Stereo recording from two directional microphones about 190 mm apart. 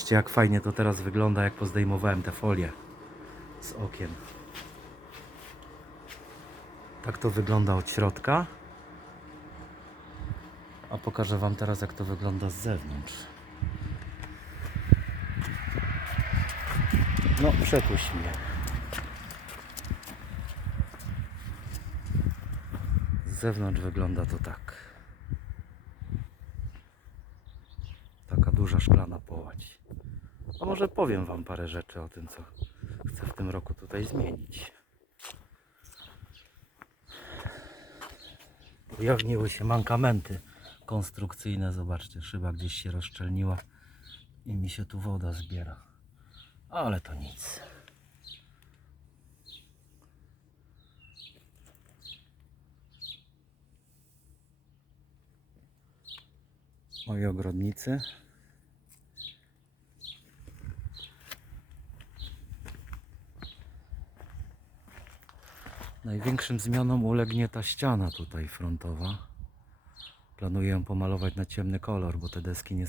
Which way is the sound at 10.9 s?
20° right (ahead or behind).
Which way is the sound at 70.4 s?
10° right (ahead or behind).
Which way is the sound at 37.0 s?
10° right (ahead or behind).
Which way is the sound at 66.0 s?
5° right (ahead or behind).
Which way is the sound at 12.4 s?
35° right (ahead or behind).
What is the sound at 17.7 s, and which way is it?
Speech, 5° right (ahead or behind).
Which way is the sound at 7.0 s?
15° right (ahead or behind).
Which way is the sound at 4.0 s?
10° right (ahead or behind).